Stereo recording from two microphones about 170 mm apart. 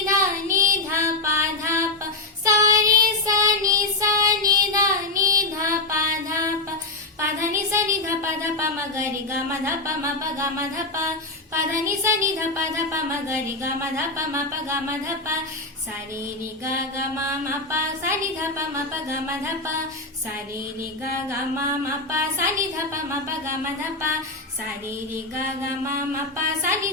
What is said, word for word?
धा नि धा पा धा पा सा रे सा नि सा नि धा नि धा पा धा पा पा धा नि सा नि धा पा धा पा म ग रे ग म धा पा म प ग म धा पा पा धा नि सा नि धा पा धा पा म ग रे ग म धा पा म प ग म धा पा सा रे रे ग ग म म प सा नि धा पा म प ग म धा पा सा रे रे ग ग म म प सा नि धा पा म प ग म धा पा सा रे रे ग ग म म प सा नि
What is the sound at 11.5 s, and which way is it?
A woman's voice, 15° right (ahead or behind).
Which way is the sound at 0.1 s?
15° right (ahead or behind).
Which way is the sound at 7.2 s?
15° right (ahead or behind).